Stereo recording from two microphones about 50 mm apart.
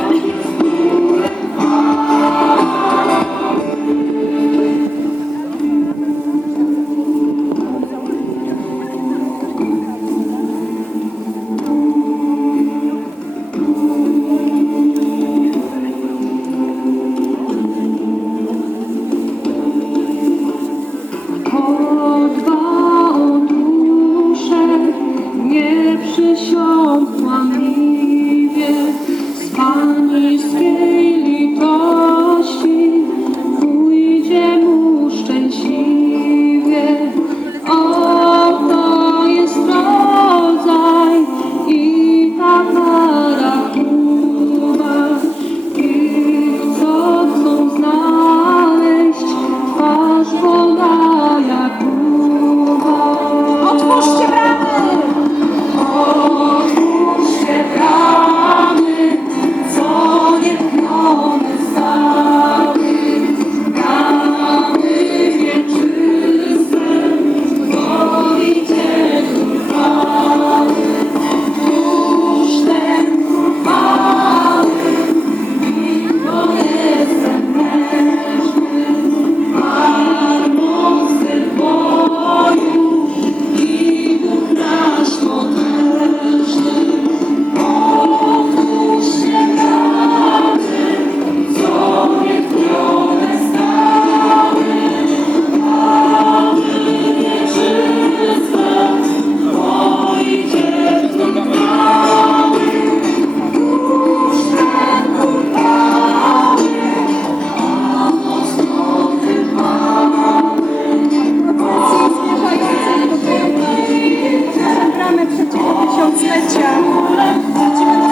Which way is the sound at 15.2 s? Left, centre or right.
Left.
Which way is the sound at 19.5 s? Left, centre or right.
Centre.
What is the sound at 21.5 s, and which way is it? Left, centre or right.
Music, centre.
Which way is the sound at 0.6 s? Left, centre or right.
Left.